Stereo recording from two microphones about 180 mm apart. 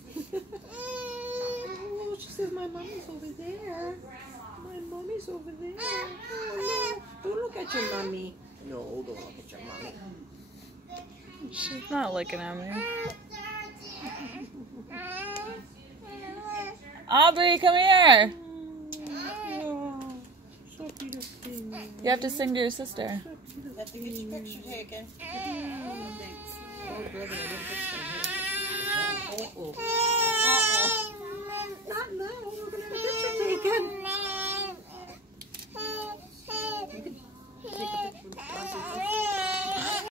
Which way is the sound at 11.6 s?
5° right (ahead or behind).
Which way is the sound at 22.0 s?
20° right (ahead or behind).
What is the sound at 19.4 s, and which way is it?
Babbling, 10° right (ahead or behind).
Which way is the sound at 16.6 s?
25° right (ahead or behind).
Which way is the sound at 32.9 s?
10° right (ahead or behind).